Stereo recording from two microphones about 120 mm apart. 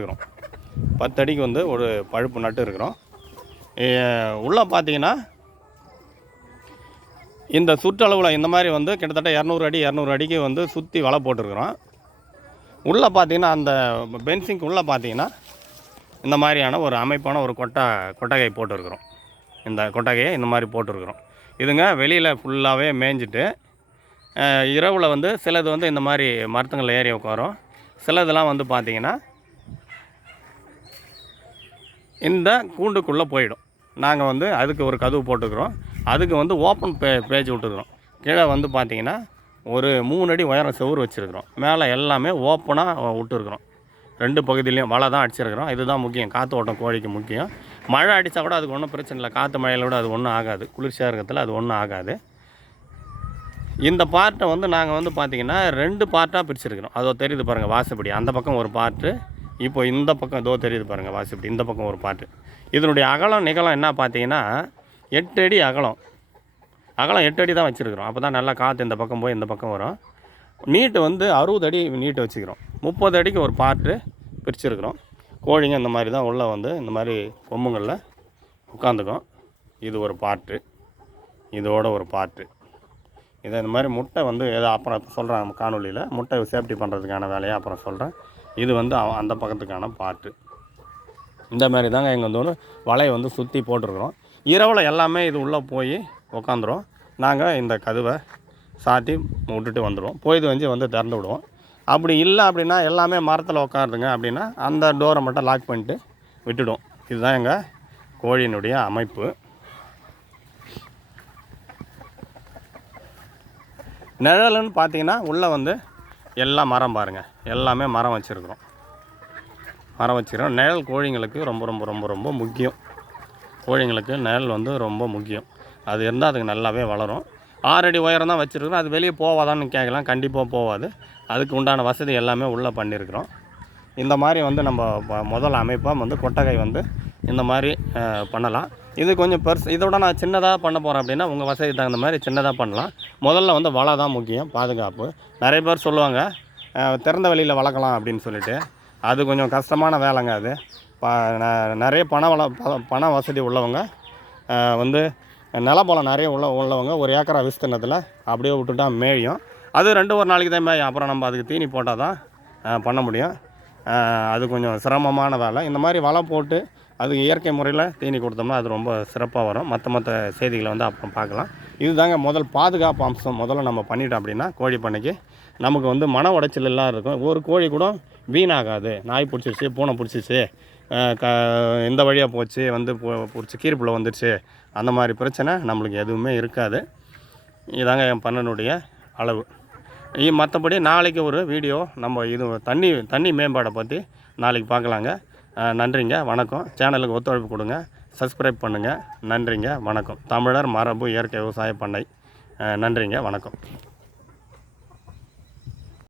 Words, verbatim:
இருக்கிறோம். பத்து அடிக்கு வந்து ஒரு பழுப்பு நட்டு இருக்கிறோம். உள்ளே பார்த்தீங்கன்னா இந்த சுற்றளவில் இந்த மாதிரி வந்து கிட்டத்தட்ட இரநூறு அடி இரநூறு அடிக்கு வந்து சுற்றி வலை போட்டிருக்கிறோம். உள்ளே பார்த்தீங்கன்னா அந்த பென்சிங்க்கு உள்ளே பார்த்தீங்கன்னா இந்த மாதிரியான ஒரு அமைப்பான ஒரு கொட்டை கொட்டகை போட்டிருக்கிறோம். இந்த கொட்டகையை இந்த மாதிரி போட்டிருக்கிறோம். இதுங்க வெளியில் ஃபுல்லாகவே மேய்ஞ்சிட்டு இரவில் வந்து சிலது வந்து இந்த மாதிரி மரத்துங்களில் ஏறி உட்காரும். சிலதெல்லாம் வந்து பார்த்திங்கன்னா இந்த கூண்டுக்குள்ளே போயிடும். நாங்கள் வந்து அதுக்கு ஒரு கதவு போட்டுக்கிறோம். அதுக்கு வந்து ஓப்பன் பே பேஜ் விட்டுருக்குறோம். கீழே வந்து பார்த்திங்கன்னா ஒரு மூணு அடி உயரம் செவுறு வச்சுருக்குறோம். மேலே எல்லாமே ஓப்பனாக விட்டுருக்குறோம். ரெண்டு பகுதியிலையும் வலை தான் அடிச்சிருக்கிறோம். இதுதான் முக்கியம். காற்று ஓட்டம் கோழிக்கு முக்கியம். மழை அடித்தா கூட அதுக்கு ஒன்றும் பிரச்சனை இல்லை. காற்று மழையில் கூட அது ஒன்றும் ஆகாது. குளிர்ச்சியாக இருக்கிறதுல அது ஒன்றும் ஆகாது. இந்த பார்ட்டை வந்து நாங்கள் வந்து பார்த்திங்கன்னா ரெண்டு பார்ட்டாக பிரிச்சுருக்கிறோம். அதோ தெரியுது பாருங்கள் வாசப்படி. அந்த பக்கம் ஒரு பார்ட்டு, இப்போ இந்த பக்கம் இதோ தெரியுது பாருங்கள் வாசப்படி. இந்த பக்கம் ஒரு பார்ட்டு. இதனுடைய அகலம் நிகழம் என்ன பார்த்தீங்கன்னா எட்டு அடி அகலம். அகலம் எட்டு அடி தான் வச்சுருக்கிறோம். அப்போ தான் நல்லா காற்று இந்த பக்கம் போய் இந்த பக்கம் வரும். நீட்டு வந்து அறுபது அடி நீட்டு வச்சுக்கிறோம். முப்பது அடிக்கு ஒரு பார்ட்டு பிரிச்சுருக்கிறோம். கோழிங்க இந்த மாதிரி தான் உள்ளே வந்து இந்த மாதிரி கொம்புங்களில் உட்காந்துக்கும். இது ஒரு பார்ட்டு, இதோட ஒரு பார்ட்டு. இதை இந்த மாதிரி முட்டை வந்து ஏதோ அப்புறம் சொல்கிறேன் காணொலியில். முட்டை சேஃப்டி பண்ணுறதுக்கான வேலையை அப்புறம் சொல்கிறேன். இது வந்து அந்த பக்கத்துக்கான பார்ட்டு. இந்த மாதிரி தாங்க எங்கள் வந்து ஒன்று வலையை வந்து சுற்றி போட்டிருக்கிறோம். இரவில் எல்லாமே இது உள்ளே போய் உக்காந்துரும். நாங்கள் இந்த கதவை சாத்தி விட்டுட்டு வந்துடுவோம். பொய்து வஞ்சி வந்து திறந்து விடுவோம். அப்படி இல்லை அப்படின்னா எல்லாமே மரத்தில் உட்காருதுங்க அப்படின்னா அந்த டோரை மட்டும் லாக் பண்ணிட்டு விட்டுடும். இதுதான் எங்கள் கோழியினுடைய அமைப்பு. நிழலுன்னு பார்த்தீங்கன்னா உள்ளே வந்து எல்லாம் மரம் பாருங்கள். எல்லாமே மரம் வச்சுருக்குறோம். மரம் வச்சுக்கிறோம். நிழல் கோழிங்களுக்கு ரொம்ப ரொம்ப ரொம்ப ரொம்ப முக்கியம். கோழிங்களுக்கு நிழல் வந்து ரொம்ப முக்கியம். அது இருந்தால் அதுக்கு நல்லாவே வளரும். ஆறடி உயரம் தான் வச்சுருக்கிறோம். அது வெளியே போவாதான்னு கேட்கலாம். கண்டிப்பாக போகாது. அதுக்கு உண்டான வசதி எல்லாமே உள்ளே பண்ணியிருக்கிறோம். இந்த மாதிரி வந்து நம்ம முதல் அமைப்பாக வந்து கொட்டகை வந்து இந்த மாதிரி பண்ணலாம். இது கொஞ்சம் பெருசு. இதோட நான் சின்னதாக பண்ண போகிறேன் அப்படின்னா உங்கள் வசதி தகுந்த மாதிரி சின்னதாக பண்ணலாம். முதல்ல வந்து வலை தான் முக்கியம், பாதுகாப்பு. நிறைய பேர் சொல்லுவாங்க திறந்த வெளியில் வளர்க்கலாம் அப்படின்னு சொல்லிட்டு. அது கொஞ்சம் கஷ்டமான வேலைங்க. அது நிறைய பண வள பண வசதி உள்ளவங்க வந்து நிலப்பலம் நிறைய உள்ள உள்ளவங்க ஒரு ஏக்கரா விஸ்தீர்ணத்தில் அப்படியே விட்டுட்டா மேயும். அது ரெண்டு ஒரு நாளைக்கு தான் மேயும். அப்புறம் நம்ம அதுக்கு தீனி போட்டால் தான் பண்ண முடியும். அது கொஞ்சம் சிரமமான வேலை. இந்த மாதிரி வலை போட்டு அதுக்கு இயற்கை முறையில் தீனி கொடுத்தோம்னா அது ரொம்ப சிறப்பாக வரும். மற்ற மற்ற செய்திகளை வந்து அப்புறம் பார்க்கலாம். இது தாங்க முதல் பாதுகாப்பு அம்சம். முதல்ல நம்ம பண்ணிட்டோம் அப்படின்னா கோழி பண்ணைக்கு நமக்கு வந்து மன உடைச்சல் எல்லாம் இருக்கும். ஒரு கோழி கூட வீணாகாது. நாய் பிடிச்சிருச்சு, பூனை பிடிச்சிச்சு, க இந்த வழியாக போச்சு, வந்து பிடிச்சி கீரிப்புள்ள வந்துடுச்சு, அந்த மாதிரி பிரச்சனை நம்மளுக்கு எதுவுமே இருக்காது. இதாங்க என் பண்ணனுடைய அளவு. மற்றபடி நாளைக்கு ஒரு வீடியோ நம்ம இது தண்ணி தண்ணி மேம்பாடை பற்றி நாளைக்கு பார்க்கலாங்க. நன்றிங்க, வணக்கம். சேனலுக்கு ஒத்துழைப்பு கொடுங்க, சப்ஸ்கிரைப் பண்ணுங்கள். நன்றிங்க, வணக்கம். தமிழர் மரபு இயற்கை விவசாய பண்ணை. நன்றிங்க, வணக்கம்.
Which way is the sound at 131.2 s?
15° left (ahead or behind).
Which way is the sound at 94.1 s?
20° left (ahead or behind).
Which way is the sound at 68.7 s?
15° left (ahead or behind).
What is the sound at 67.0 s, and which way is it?
Speech, 10° left (ahead or behind).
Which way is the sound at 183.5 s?
5° left (ahead or behind).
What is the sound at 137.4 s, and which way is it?
Speech, 5° left (ahead or behind).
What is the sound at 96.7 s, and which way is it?
Speech, 20° left (ahead or behind).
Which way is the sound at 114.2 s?
25° left (ahead or behind).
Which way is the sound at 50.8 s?
5° right (ahead or behind).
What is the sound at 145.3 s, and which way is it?
Speech, 20° left (ahead or behind).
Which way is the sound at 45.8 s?
5° left (ahead or behind).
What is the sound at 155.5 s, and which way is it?
Speech, 40° left (ahead or behind).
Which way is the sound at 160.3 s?
10° left (ahead or behind).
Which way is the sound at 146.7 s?
35° left (ahead or behind).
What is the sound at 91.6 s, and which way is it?
A man's voice, 40° left (ahead or behind).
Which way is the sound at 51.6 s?
10° left (ahead or behind).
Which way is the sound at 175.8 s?
15° right (ahead or behind).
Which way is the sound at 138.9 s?
30° left (ahead or behind).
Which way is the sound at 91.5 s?
35° left (ahead or behind).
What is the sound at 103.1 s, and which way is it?
Speech, 10° left (ahead or behind).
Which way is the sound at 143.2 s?
25° left (ahead or behind).